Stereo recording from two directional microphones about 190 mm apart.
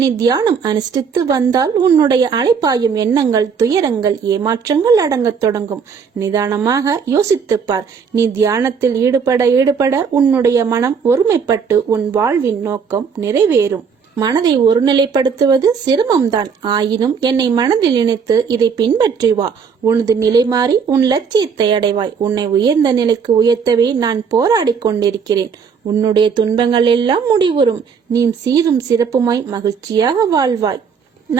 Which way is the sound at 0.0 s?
20° right (ahead or behind).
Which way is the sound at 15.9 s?
20° right (ahead or behind).